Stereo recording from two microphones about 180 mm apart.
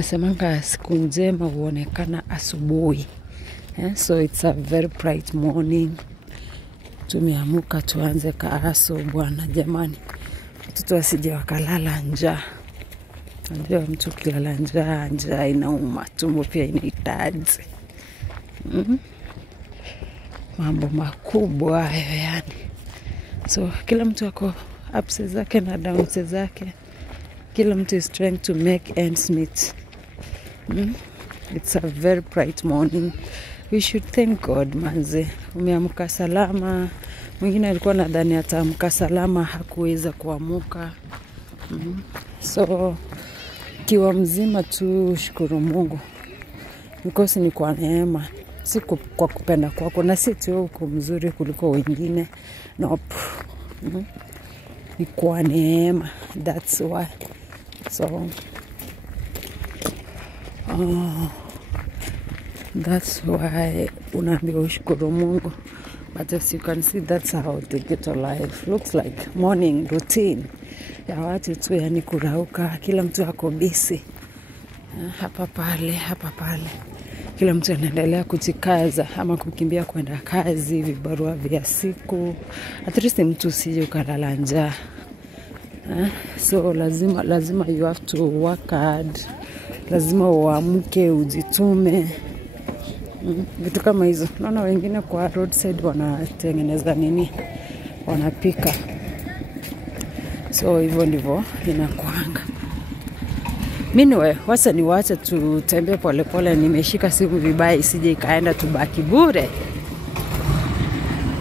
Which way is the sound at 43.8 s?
15° right (ahead or behind).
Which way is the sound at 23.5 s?
5° right (ahead or behind).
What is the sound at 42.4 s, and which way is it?
Speech, 20° right (ahead or behind).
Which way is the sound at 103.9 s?
Centre (ahead or behind).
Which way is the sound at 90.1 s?
10° right (ahead or behind).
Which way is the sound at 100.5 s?
5° right (ahead or behind).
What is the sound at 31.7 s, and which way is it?
Speech, 5° right (ahead or behind).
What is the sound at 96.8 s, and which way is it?
Speech, centre (ahead or behind).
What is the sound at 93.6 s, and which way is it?
Speech, 15° right (ahead or behind).